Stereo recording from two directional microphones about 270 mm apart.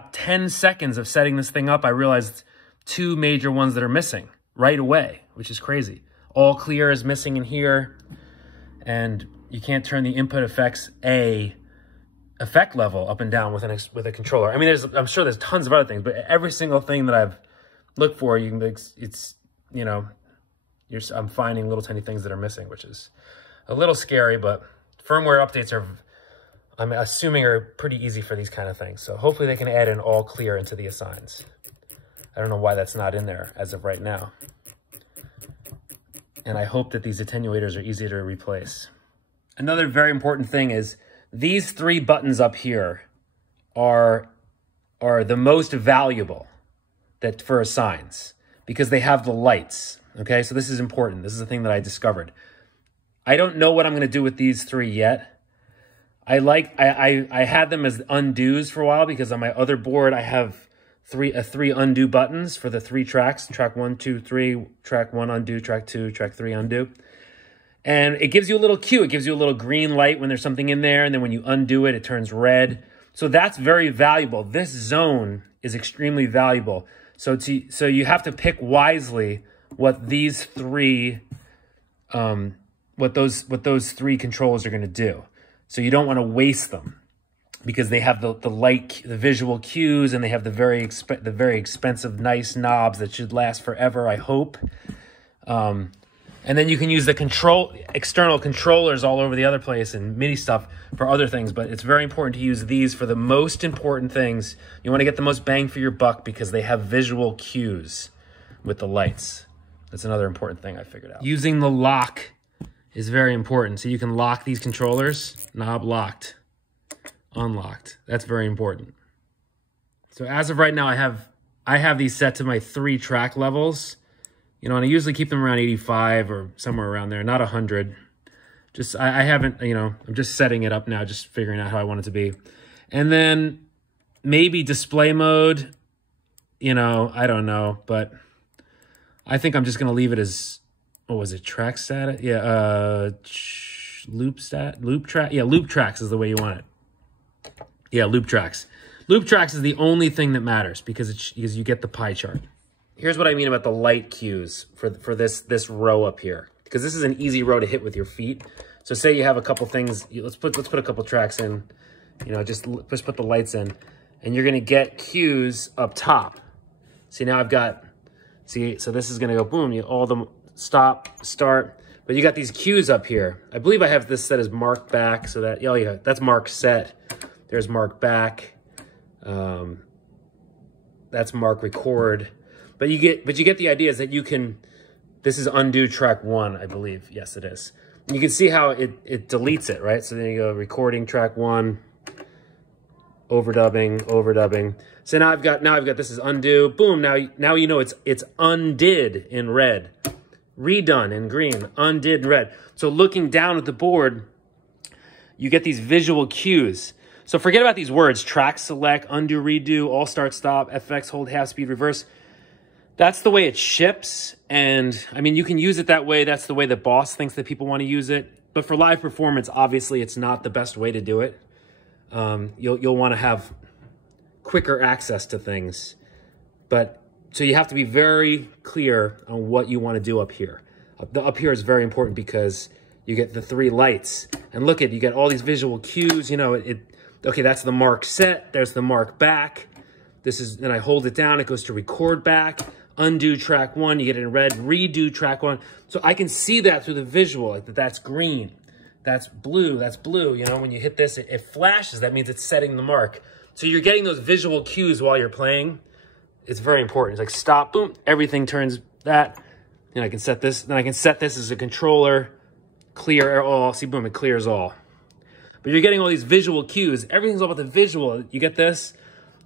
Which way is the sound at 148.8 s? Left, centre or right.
Centre.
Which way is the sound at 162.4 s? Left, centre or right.
Centre.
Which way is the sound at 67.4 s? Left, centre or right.
Centre.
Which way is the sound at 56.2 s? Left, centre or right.
Centre.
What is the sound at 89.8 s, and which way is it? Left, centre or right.
Speech, centre.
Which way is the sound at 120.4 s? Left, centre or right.
Centre.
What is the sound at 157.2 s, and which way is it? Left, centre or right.
Speech, centre.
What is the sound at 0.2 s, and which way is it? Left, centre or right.
Speech, centre.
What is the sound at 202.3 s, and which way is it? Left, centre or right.
Speech, centre.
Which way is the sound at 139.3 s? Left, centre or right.
Centre.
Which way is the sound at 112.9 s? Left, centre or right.
Centre.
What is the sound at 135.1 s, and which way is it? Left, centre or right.
Speech, centre.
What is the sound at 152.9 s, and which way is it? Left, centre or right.
Speech, centre.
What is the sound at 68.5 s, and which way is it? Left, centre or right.
Speech, centre.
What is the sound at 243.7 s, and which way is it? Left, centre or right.
Speech, centre.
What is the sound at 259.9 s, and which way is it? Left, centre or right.
Speech, centre.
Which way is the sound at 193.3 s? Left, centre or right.
Centre.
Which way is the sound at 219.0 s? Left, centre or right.
Centre.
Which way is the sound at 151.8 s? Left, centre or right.
Centre.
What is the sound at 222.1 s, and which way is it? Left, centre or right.
Speech, centre.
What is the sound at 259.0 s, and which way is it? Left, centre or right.
Speech, centre.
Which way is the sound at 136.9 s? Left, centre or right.
Centre.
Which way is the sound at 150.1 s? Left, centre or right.
Centre.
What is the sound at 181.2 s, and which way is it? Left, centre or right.
A man's voice, centre.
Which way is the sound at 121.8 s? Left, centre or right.
Centre.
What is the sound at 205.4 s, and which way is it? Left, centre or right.
Speech, centre.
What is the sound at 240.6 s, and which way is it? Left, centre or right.
Speech, centre.